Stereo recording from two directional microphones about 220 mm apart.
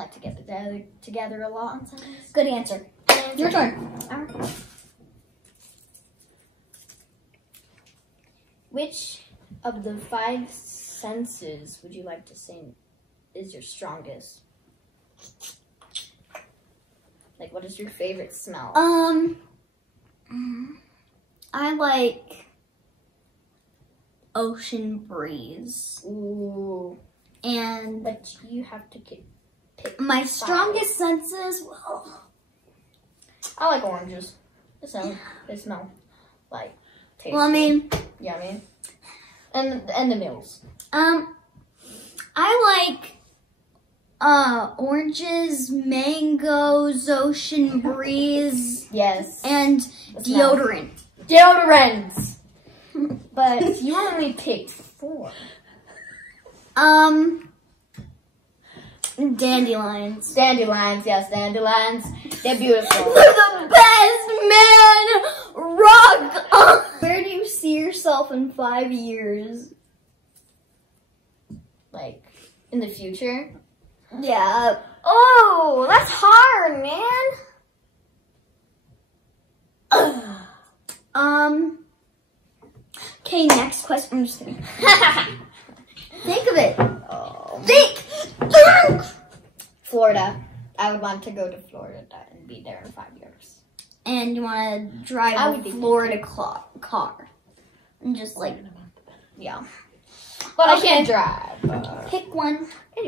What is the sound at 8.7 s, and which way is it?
A woman's voice, 5° left (ahead or behind).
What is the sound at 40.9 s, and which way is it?
Speech, 5° right (ahead or behind).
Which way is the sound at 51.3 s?
10° left (ahead or behind).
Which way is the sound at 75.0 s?
5° left (ahead or behind).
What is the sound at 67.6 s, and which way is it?
A woman's voice, 5° right (ahead or behind).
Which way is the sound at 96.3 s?
5° right (ahead or behind).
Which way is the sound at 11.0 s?
10° left (ahead or behind).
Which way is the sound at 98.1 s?
5° right (ahead or behind).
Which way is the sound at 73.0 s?
5° left (ahead or behind).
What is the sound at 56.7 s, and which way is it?
Speech, 5° right (ahead or behind).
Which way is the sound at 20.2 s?
5° right (ahead or behind).